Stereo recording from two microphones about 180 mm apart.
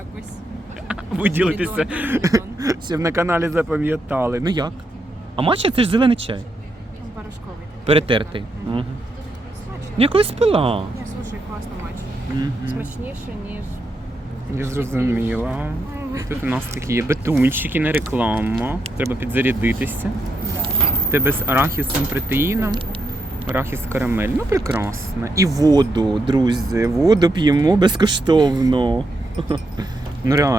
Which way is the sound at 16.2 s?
15° right (ahead or behind).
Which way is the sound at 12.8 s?
10° right (ahead or behind).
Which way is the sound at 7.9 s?
30° right (ahead or behind).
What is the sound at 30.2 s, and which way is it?
Speech, 15° right (ahead or behind).